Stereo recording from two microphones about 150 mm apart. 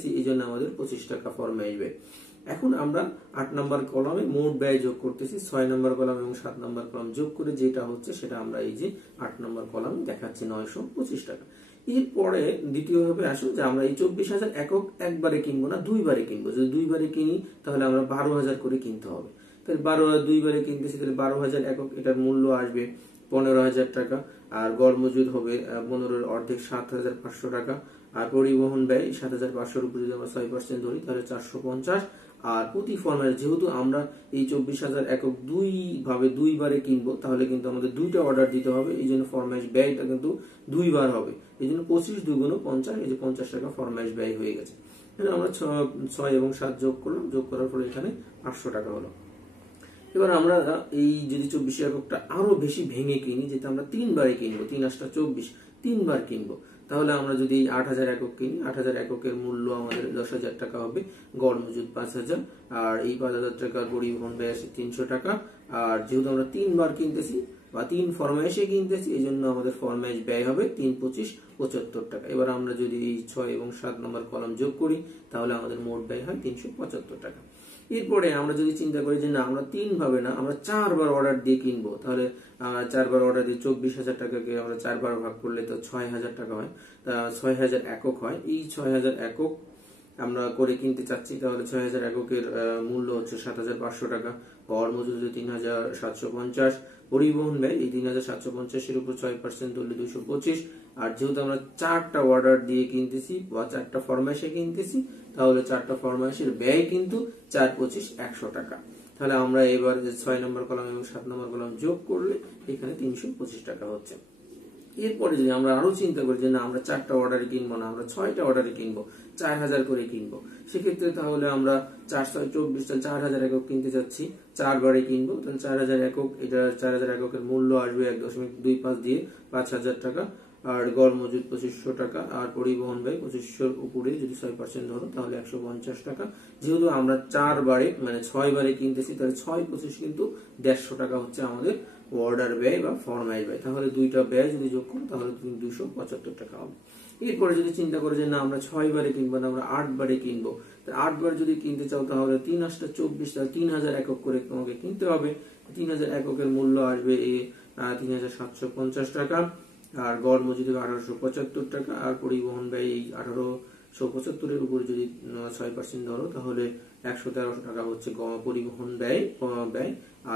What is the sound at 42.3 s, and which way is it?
Speech, 15° left (ahead or behind).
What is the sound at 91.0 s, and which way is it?
Speech, 15° left (ahead or behind).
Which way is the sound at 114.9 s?
20° left (ahead or behind).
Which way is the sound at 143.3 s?
15° left (ahead or behind).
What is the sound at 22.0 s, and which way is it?
Speech, 15° left (ahead or behind).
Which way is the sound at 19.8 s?
15° left (ahead or behind).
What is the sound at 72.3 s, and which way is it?
A man's voice, 10° left (ahead or behind).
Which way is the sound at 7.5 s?
15° left (ahead or behind).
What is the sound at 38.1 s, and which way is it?
Speech, 15° left (ahead or behind).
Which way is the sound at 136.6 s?
15° left (ahead or behind).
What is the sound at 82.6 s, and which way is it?
A man's voice, 15° left (ahead or behind).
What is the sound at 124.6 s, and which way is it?
Speech, 15° left (ahead or behind).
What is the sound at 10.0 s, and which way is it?
Speech, 20° left (ahead or behind).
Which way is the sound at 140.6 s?
20° left (ahead or behind).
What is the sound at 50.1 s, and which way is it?
Speech, 15° left (ahead or behind).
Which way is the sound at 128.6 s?
15° left (ahead or behind).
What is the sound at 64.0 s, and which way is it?
A man's voice, 15° left (ahead or behind).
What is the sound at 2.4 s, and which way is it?
Speech, 15° left (ahead or behind).